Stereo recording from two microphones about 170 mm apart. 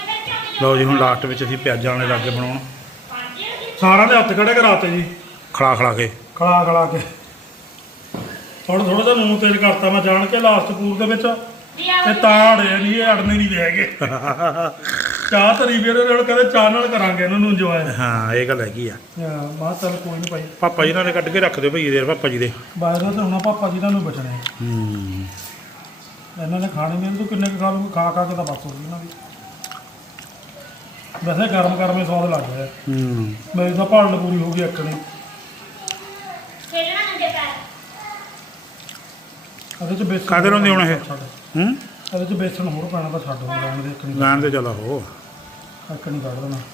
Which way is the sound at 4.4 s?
20° left (ahead or behind).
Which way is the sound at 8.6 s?
65° left (ahead or behind).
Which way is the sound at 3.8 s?
5° left (ahead or behind).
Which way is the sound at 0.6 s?
15° left (ahead or behind).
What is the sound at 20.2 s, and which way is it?
A man's voice, 5° left (ahead or behind).